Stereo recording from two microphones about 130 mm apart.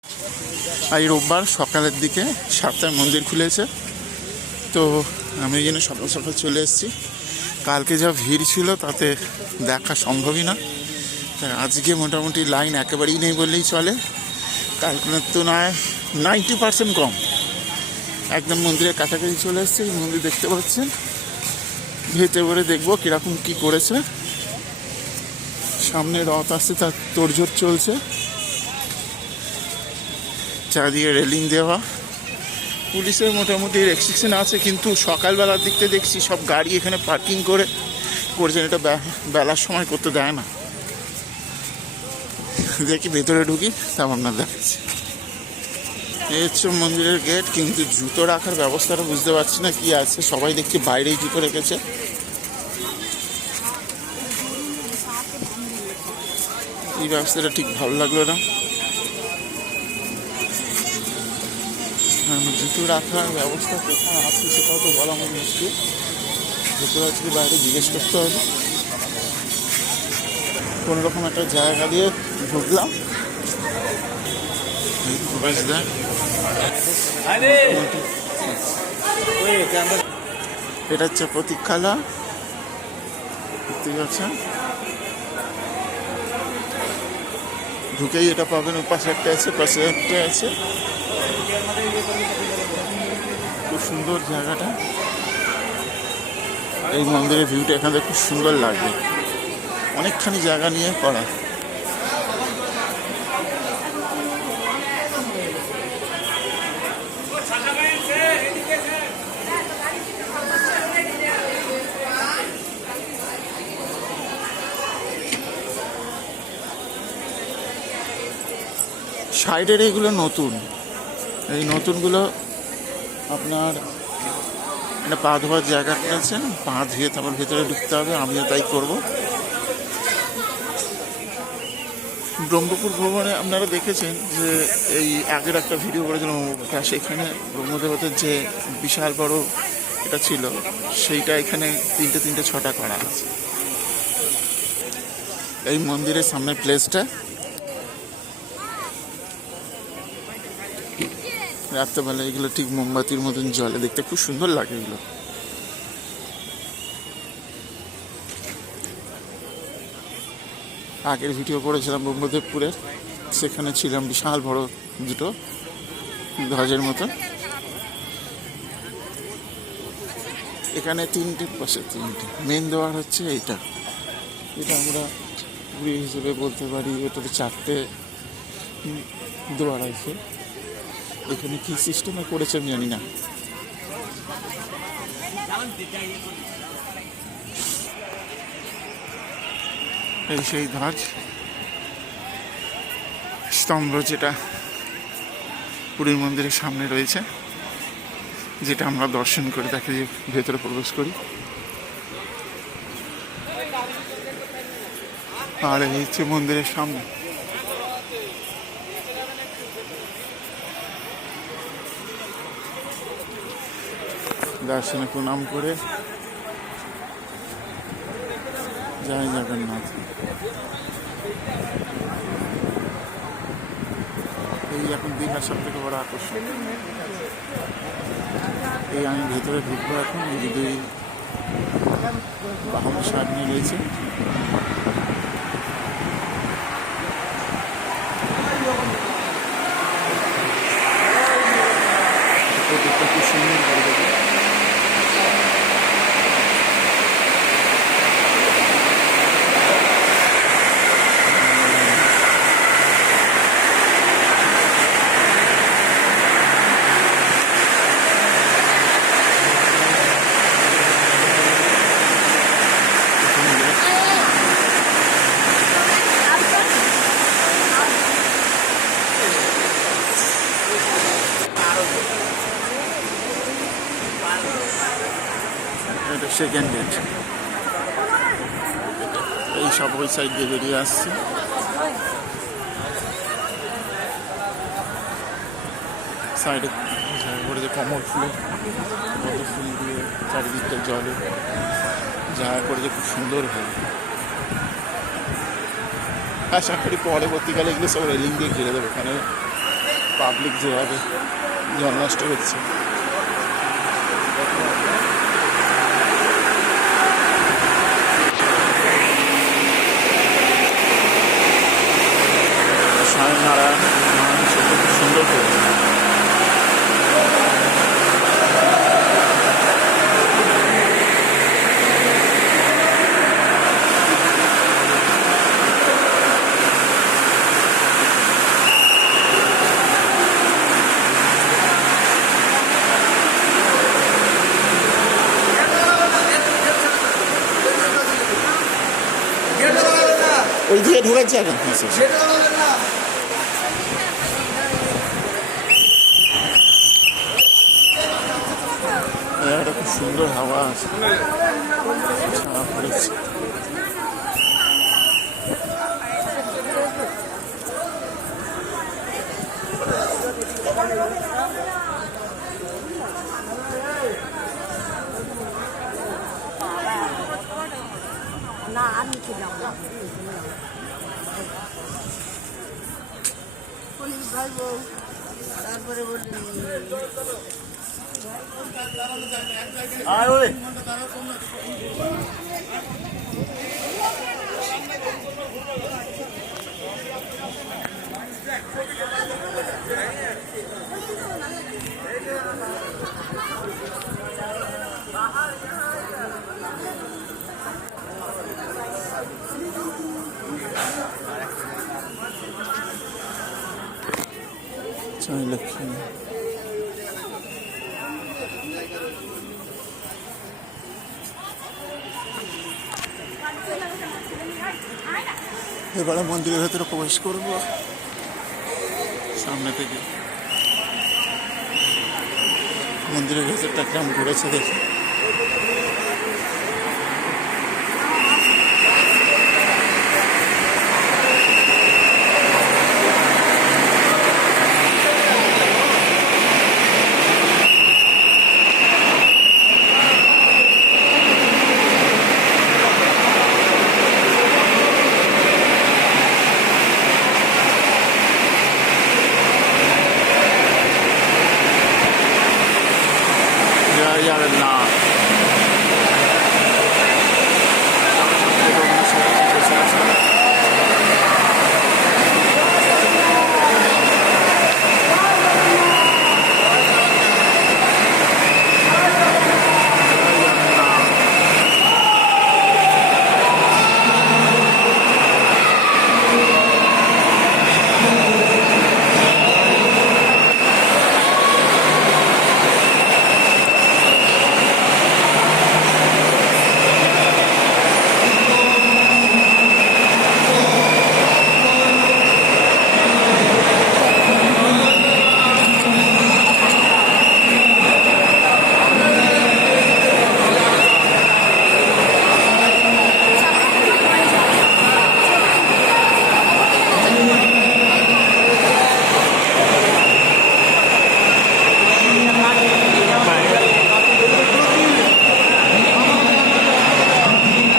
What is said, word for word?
আজ রোববার সকালের দিকে সাতটায় মন্দির খুলেছে, তো আমি এই জন্য সকাল সকাল চলে এসেছি। কালকে যা ভিড় ছিল তাতে দেখা সম্ভবই না, তাই আজকে মোটামুটি লাইন একেবারেই নেই বললেই চলে। কালকের তুলনায় নাইনটি পার্সেন্ট কম। একদম মন্দিরের কাছাকাছি চলে এসেছি। মন্দির দেখতে পাচ্ছেন, ভেতরে করে দেখবো কীরকম কী করেছে। সামনে রথ আসছে, তার তোড়জোড় চলছে, চারদিকে রেলিং দেওয়া। পুলিশের মোটামুটি রেস্ট্রিকশন আছে, কিন্তু সকালবেলার দিকতে দেখছি সব গাড়ি এখানে পার্কিং করে করছেন। এটা বেলার সময় করতে দেয় না। দেখি ভেতরে ঢুকি, তা আপনার দেখাচ্ছি। এই হচ্ছে মন্দিরের গেট, কিন্তু জুতো রাখার ব্যবস্থাটা বুঝতে পারছি না কি আছে। সবাই দেখছি বাইরেই জুতো রেখেছে। এই ব্যবস্থাটা ঠিক ভালো লাগলো না। জুতো রাখার ব্যবস্থা কোথায় আছে সেটাও তো বলা আমার মুশকিল। জুতো আছে বাইরে জিজ্ঞেস করতে হবে। কোনোরকম একটা জায়গা দিয়ে ঢুকলাম। এটা হচ্ছে প্রতীক্ষালা, ঠিক আছে। ঢুকেই এটা পাবেন। পাশে একটা আছে, পাশে একটা আছে। খুব সুন্দর জায়গাটা। এই মন্দিরের ভিউটা এখান থেকে খুব সুন্দর লাগবে। অনেকখানি জায়গা নিয়ে করা। সাইডের এইগুলো নতুন, এই নতুনগুলো আপনার একটা পা ধোয়ার জায়গাটা আছে, পা ধুয়ে তারপর ভেতরে ঢুকতে হবে। আমিও তাই করব। ব্রহ্মপুর ভবনে আপনারা দেখেছেন যে এই আগের একটা ভিডিও করেছিলাম, সেখানে ব্রহ্মদেবতার যে বিশাল বড় এটা ছিল, সেইটা এখানে তিনটে তিনটে ছটা করা আছে। এই মন্দিরের সামনের প্লেসটা রাত্রেবেলা এগুলো ঠিক মোমবাতির মতন জ্বলে, দেখতে খুব সুন্দর লাগে এগুলো। আগের ভিডিও করেছিলাম ব্রহ্মদেবপুরের, সেখানে ছিলাম বিশাল বড় দুটো ধ্বজের মতন। এখানে তিনটে, পাশে তিনটে। মেন দেওয়ার হচ্ছে এইটা, এটা আমরা ঘুরি হিসেবে বলতে পারি। ওটাতে চারটে দেওয়ার আছে। এখানে কি সিস্টেমে করেছে আমি জানি না। এই সেই ধ্বজ স্তম্ভ যেটা পুরীর মন্দিরের সামনে রয়েছে, যেটা আমরা দর্শন করে তাকে ভেতরে প্রবেশ করি। আর এই হচ্ছে মন্দিরের সামনে। দর্শনে প্রণাম করে জয় জগন্নাথ। এই এখন দীঘার সব থেকে বড় আকর্ষণ। এই আমি ভেতরে ঢুকবো এখন। এই দুই বাহন সামনে রয়েছে। খুব সুন্দর করে দেবে। এটা সেকেন্ড গেট। এই সব ওই সাইড দিয়ে বেরিয়ে আসছে। সাইডে ঘুরেছে কমল ফুলে, কত ফুল দিয়ে চারিদিকটা জলে জায়গা করেছে খুব সুন্দরভাবে। আশা করি পরবর্তীকালে এগুলো সব রেলিং দিয়ে ঘিরে দেবে, ওখানে পাবলিক যেভাবে জল নষ্ট হচ্ছে। স্বামীনারায়ণ খুব সুন্দর করেছে। ওই দিকে ঢুকেছে এখন একটা খুব সুন্দর হাওয়া আছে। তারপরে লক্ষ্মী এবারে মন্দিরের ভেতরে প্রবেশ করবো সামনে থেকে। মন্দিরের ভেতরটা কেমন ঘুরেছে দেখি।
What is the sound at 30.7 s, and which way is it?
A man's voice, 25° left (ahead or behind).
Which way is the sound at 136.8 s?
20° left (ahead or behind).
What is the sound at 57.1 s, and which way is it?
Speech, 35° left (ahead or behind).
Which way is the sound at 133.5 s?
15° left (ahead or behind).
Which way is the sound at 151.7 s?
40° left (ahead or behind).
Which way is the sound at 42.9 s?
5° left (ahead or behind).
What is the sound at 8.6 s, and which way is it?
Speech, 10° left (ahead or behind).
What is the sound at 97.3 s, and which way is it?
A man's voice, 35° left (ahead or behind).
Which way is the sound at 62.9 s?
40° left (ahead or behind).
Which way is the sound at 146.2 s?
40° left (ahead or behind).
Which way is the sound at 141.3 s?
5° left (ahead or behind).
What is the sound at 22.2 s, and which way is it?
Speech, 35° left (ahead or behind).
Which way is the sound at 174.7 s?
65° left (ahead or behind).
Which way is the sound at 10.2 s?
5° left (ahead or behind).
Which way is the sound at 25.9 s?
45° left (ahead or behind).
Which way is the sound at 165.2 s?
50° left (ahead or behind).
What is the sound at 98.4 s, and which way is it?
Speech, 20° left (ahead or behind).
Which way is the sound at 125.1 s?
20° left (ahead or behind).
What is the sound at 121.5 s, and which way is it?
Speech, 30° left (ahead or behind).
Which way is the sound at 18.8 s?
35° left (ahead or behind).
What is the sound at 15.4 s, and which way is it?
Speech, 20° left (ahead or behind).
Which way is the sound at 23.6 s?
35° left (ahead or behind).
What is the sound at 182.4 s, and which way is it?
Speech, 55° left (ahead or behind).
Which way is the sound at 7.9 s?
25° left (ahead or behind).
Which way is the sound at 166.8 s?
20° left (ahead or behind).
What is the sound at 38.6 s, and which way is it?
A man's voice, 25° left (ahead or behind).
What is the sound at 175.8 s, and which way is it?
Speech, 50° left (ahead or behind).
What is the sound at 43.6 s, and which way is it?
Speech, 40° left (ahead or behind).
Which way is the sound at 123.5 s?
50° left (ahead or behind).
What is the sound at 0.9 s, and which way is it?
Speech, 20° left (ahead or behind).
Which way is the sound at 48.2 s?
30° left (ahead or behind).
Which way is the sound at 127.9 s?
15° left (ahead or behind).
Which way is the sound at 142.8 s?
Centre (ahead or behind).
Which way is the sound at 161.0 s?
35° left (ahead or behind).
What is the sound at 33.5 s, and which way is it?
Speech, centre (ahead or behind).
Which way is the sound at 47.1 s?
20° left (ahead or behind).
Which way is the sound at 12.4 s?
30° left (ahead or behind).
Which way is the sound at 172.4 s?
40° left (ahead or behind).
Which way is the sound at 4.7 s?
40° left (ahead or behind).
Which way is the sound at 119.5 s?
30° left (ahead or behind).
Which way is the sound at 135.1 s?
15° left (ahead or behind).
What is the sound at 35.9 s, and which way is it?
A man's voice, 20° left (ahead or behind).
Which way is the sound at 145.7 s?
25° left (ahead or behind).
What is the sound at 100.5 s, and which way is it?
Speech, 25° left (ahead or behind).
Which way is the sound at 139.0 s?
10° right (ahead or behind).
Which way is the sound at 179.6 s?
45° left (ahead or behind).